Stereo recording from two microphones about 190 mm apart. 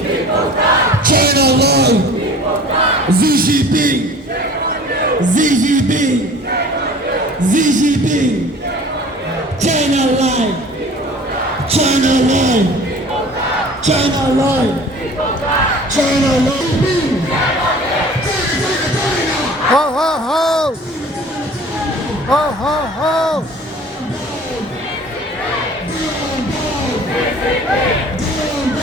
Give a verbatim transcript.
China love. Xi Jinping. Xi Jinping. Xi Jinping. China line. China line. China line. China line. Ho ho ho. Ho ho ho.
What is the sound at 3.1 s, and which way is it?
Music, 50° right (ahead or behind).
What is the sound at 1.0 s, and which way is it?
Music, 50° right (ahead or behind).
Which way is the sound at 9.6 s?
35° right (ahead or behind).